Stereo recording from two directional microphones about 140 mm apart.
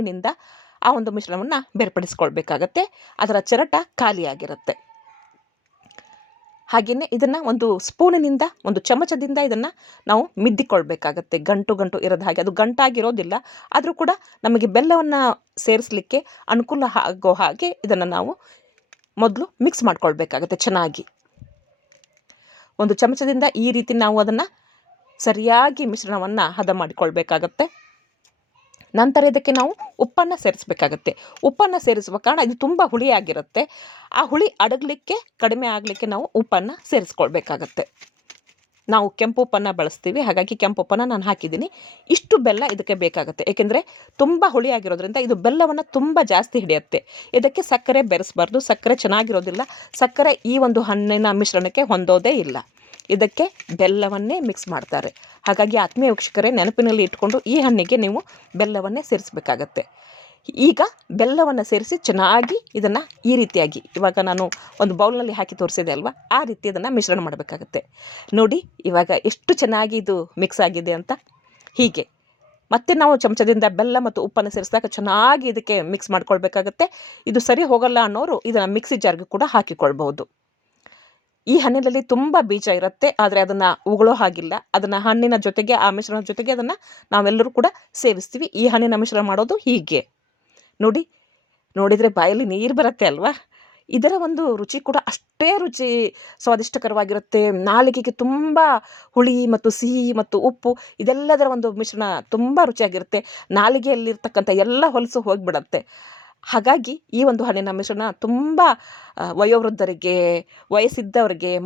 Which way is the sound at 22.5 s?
25° left (ahead or behind).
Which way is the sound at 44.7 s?
30° left (ahead or behind).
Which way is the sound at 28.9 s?
25° left (ahead or behind).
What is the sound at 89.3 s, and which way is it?
A woman's voice, 25° left (ahead or behind).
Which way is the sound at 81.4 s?
25° left (ahead or behind).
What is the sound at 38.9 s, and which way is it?
Speech, 30° left (ahead or behind).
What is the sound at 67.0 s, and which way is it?
A woman's voice, 25° left (ahead or behind).